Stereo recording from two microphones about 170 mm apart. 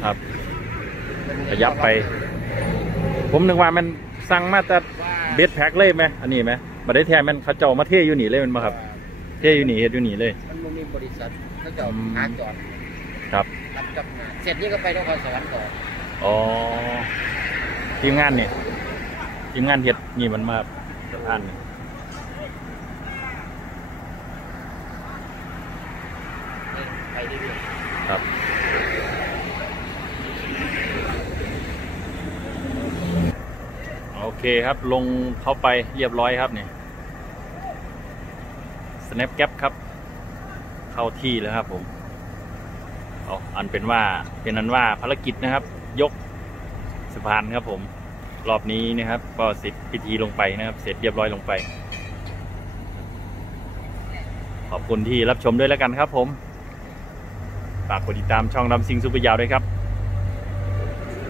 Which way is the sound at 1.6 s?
20° right (ahead or behind).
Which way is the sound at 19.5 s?
25° right (ahead or behind).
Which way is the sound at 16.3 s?
15° right (ahead or behind).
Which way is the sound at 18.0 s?
15° right (ahead or behind).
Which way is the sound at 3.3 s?
15° right (ahead or behind).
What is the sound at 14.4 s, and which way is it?
Speech, 80° right.